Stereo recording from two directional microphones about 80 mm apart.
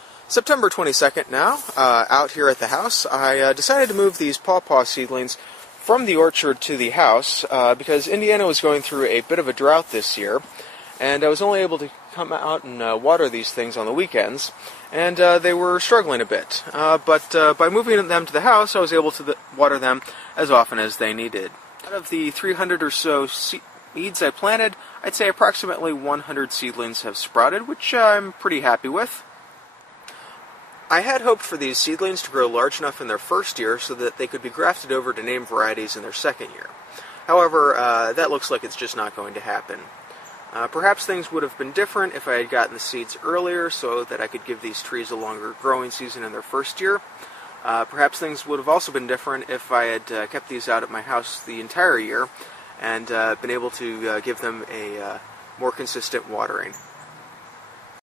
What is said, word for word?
September twenty-second now, uh, out here at the house. I uh, decided to move these pawpaw seedlings from the orchard to the house uh, because Indiana was going through a bit of a drought this year, and I was only able to come out and uh, water these things on the weekends, and uh, they were struggling a bit. Uh, but uh, by moving them to the house, I was able to th water them as often as they needed. Out of the three hundred or so seeds I planted, I'd say approximately one hundred seedlings have sprouted, which uh, I'm pretty happy with. I had hoped for these seedlings to grow large enough in their first year so that they could be grafted over to named varieties in their second year. However, uh, that looks like it's just not going to happen. Uh, perhaps things would have been different if I had gotten the seeds earlier so that I could give these trees a longer growing season in their first year. Uh, perhaps things would have also been different if I had uh, kept these out at my house the entire year and uh, been able to uh, give them a uh, more consistent watering.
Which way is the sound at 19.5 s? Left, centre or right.
Centre.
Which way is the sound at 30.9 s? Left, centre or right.
Centre.